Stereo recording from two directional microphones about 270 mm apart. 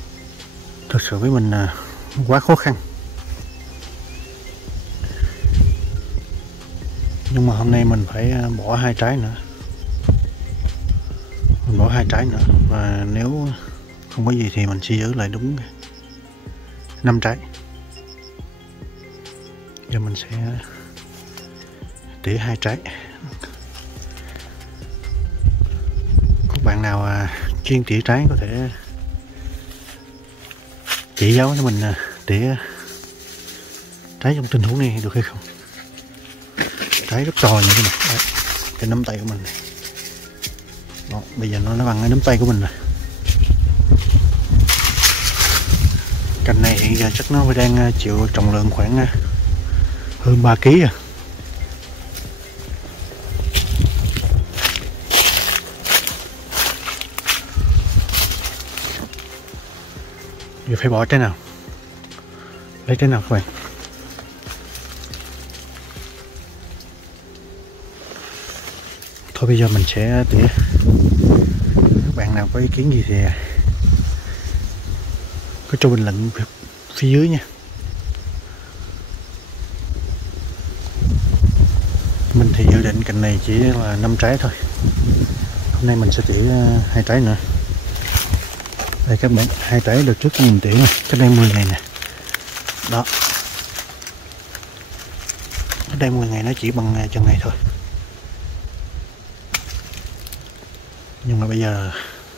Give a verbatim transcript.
Thực sự với mình là quá khó khăn. Nhưng mà hôm nay mình phải bỏ hai trái nữa. Mình bỏ hai trái nữa. Và nếu không có gì thì mình sẽ giữ lại đúng năm trái. Giờ mình sẽ tỉa hai trái. Các bạn nào chuyên tỉa trái có thể chỉ giáo cho mình tỉa trái trong tình huống này được hay không? Trái rất to như thế này. Đấy, cái nắm tay của mình này. Đó, bây giờ nó nó bằng cái nắm tay của mình rồi. Cành này hiện giờ chắc nó phải đang chịu trọng lượng khoảng hơn ba ki lô gam à. Giờ phải bỏ trái nào? Lấy trái nào các bạn? Thôi bây giờ mình sẽ tỉa. Các bạn nào có ý kiến gì thì có cho bình luận phía dưới nha. Mình thì dự định cành này chỉ là năm trái thôi. Hôm nay mình sẽ tỉa hai trái nữa. Đây các bạn, hai trái đợt trước mình tỉa này, cách đây mười ngày nè. Đó. Cách đây mười ngày nó chỉ bằng chân này thôi. Nhưng mà bây giờ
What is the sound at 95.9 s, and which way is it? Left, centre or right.
Speech, centre.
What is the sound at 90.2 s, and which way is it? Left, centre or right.
Speech, right.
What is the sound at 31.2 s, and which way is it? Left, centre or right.
Speech, centre.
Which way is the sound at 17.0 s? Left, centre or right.
Centre.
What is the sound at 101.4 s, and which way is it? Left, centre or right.
Speech, centre.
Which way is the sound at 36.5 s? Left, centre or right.
Left.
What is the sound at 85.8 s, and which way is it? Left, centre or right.
Speech, centre.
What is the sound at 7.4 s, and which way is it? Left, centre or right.
Speech, centre.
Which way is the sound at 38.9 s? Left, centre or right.
Centre.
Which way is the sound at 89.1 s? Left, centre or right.
Centre.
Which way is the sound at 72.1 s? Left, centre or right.
Centre.